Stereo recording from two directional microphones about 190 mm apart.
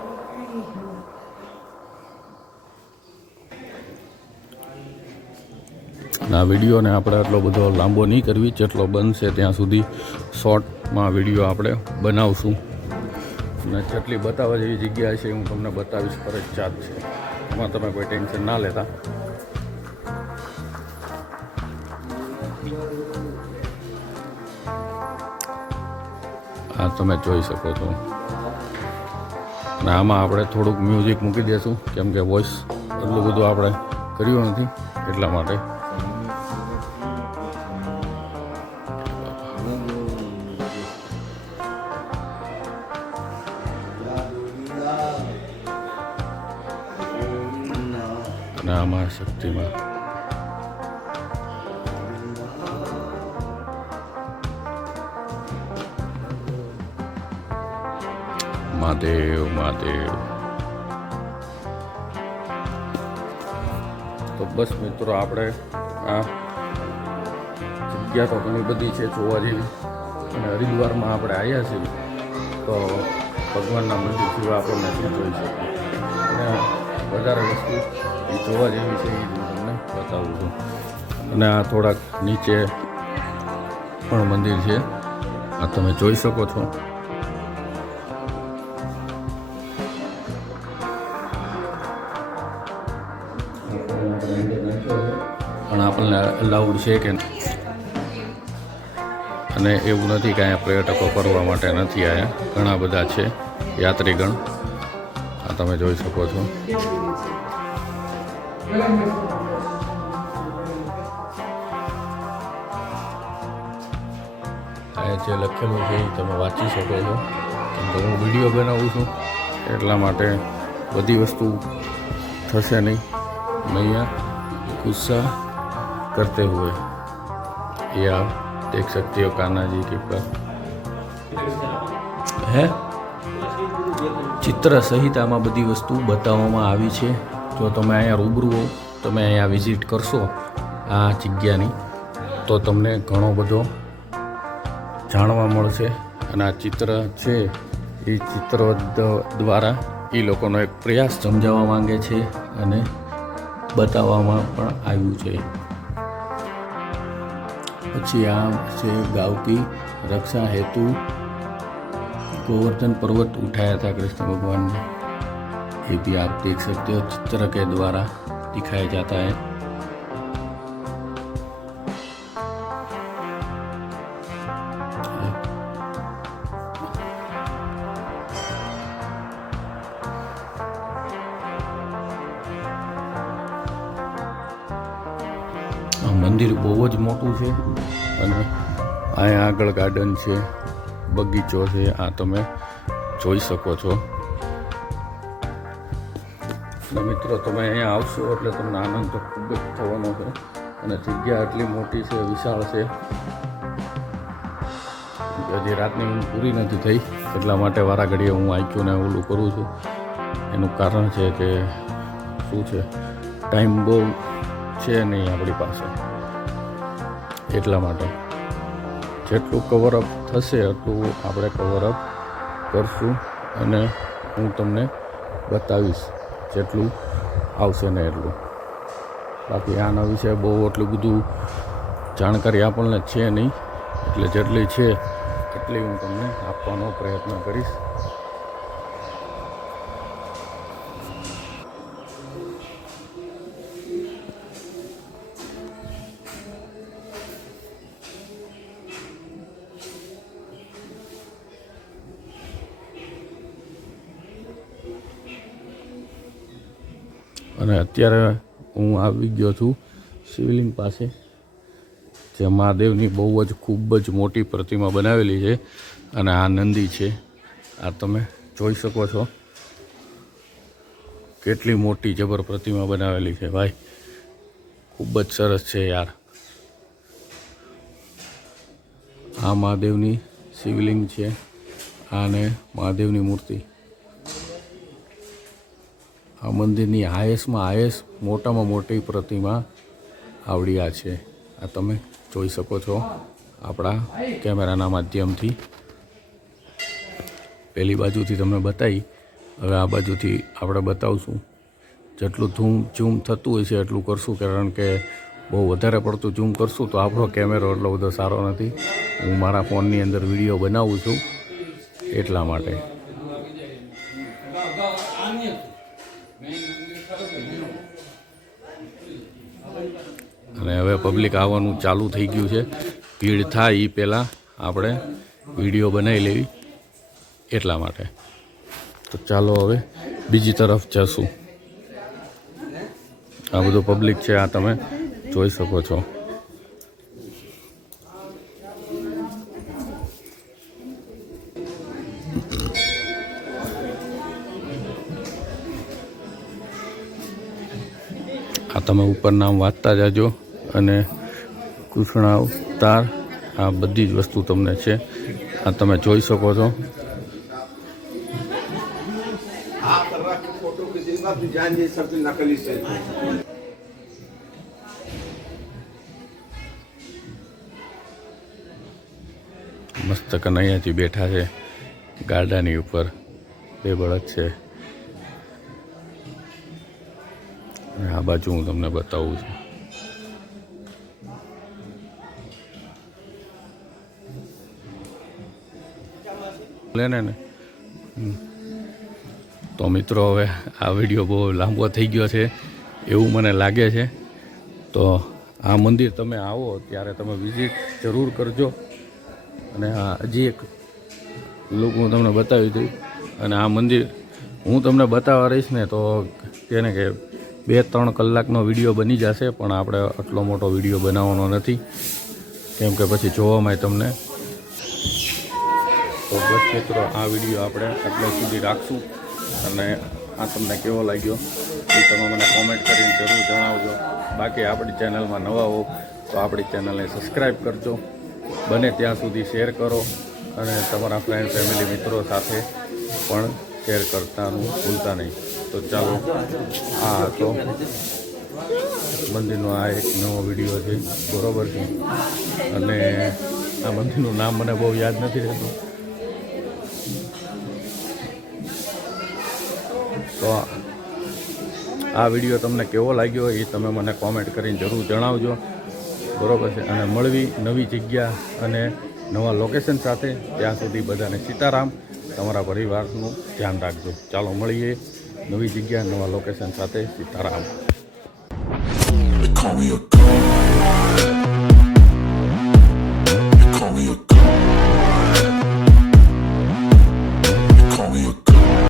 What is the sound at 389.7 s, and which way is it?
Speech, 5° left (ahead or behind).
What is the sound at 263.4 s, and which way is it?
Speech, 20° right (ahead or behind).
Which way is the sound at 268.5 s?
15° left (ahead or behind).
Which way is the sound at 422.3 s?
Centre (ahead or behind).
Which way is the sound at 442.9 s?
10° left (ahead or behind).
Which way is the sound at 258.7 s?
10° right (ahead or behind).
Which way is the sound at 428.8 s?
10° left (ahead or behind).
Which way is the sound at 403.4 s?
5° left (ahead or behind).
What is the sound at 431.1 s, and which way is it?
Speech, 5° left (ahead or behind).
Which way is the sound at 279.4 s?
Centre (ahead or behind).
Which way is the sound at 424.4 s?
5° left (ahead or behind).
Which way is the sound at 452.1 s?
5° left (ahead or behind).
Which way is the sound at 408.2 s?
5° left (ahead or behind).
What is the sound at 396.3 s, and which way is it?
Speech, 20° left (ahead or behind).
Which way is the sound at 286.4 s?
5° left (ahead or behind).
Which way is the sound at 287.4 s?
5° left (ahead or behind).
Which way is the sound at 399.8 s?
15° left (ahead or behind).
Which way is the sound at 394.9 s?
35° left (ahead or behind).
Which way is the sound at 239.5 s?
Centre (ahead or behind).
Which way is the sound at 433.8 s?
5° left (ahead or behind).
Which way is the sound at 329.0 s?
15° left (ahead or behind).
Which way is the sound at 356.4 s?
20° left (ahead or behind).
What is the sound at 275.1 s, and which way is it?
Speech, 5° left (ahead or behind).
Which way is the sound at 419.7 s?
5° left (ahead or behind).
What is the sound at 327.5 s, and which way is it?
Speech, centre (ahead or behind).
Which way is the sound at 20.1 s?
Centre (ahead or behind).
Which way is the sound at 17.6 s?
10° left (ahead or behind).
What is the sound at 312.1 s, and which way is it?
Speech, 10° left (ahead or behind).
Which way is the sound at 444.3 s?
5° left (ahead or behind).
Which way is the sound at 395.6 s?
50° left (ahead or behind).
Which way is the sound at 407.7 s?
5° right (ahead or behind).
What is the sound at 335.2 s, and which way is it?
A man's voice, 15° left (ahead or behind).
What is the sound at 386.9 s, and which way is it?
A man's voice, centre (ahead or behind).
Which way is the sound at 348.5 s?
Centre (ahead or behind).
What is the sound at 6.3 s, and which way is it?
Speech, 20° left (ahead or behind).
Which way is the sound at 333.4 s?
Centre (ahead or behind).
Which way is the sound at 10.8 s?
5° left (ahead or behind).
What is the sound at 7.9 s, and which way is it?
Speech, 35° left (ahead or behind).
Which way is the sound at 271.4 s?
15° left (ahead or behind).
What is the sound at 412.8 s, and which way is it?
Speech, centre (ahead or behind).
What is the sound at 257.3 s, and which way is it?
Speech, 5° left (ahead or behind).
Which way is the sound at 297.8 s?
5° left (ahead or behind).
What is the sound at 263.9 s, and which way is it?
Speech, centre (ahead or behind).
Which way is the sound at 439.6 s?
10° left (ahead or behind).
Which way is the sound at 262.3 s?
20° right (ahead or behind).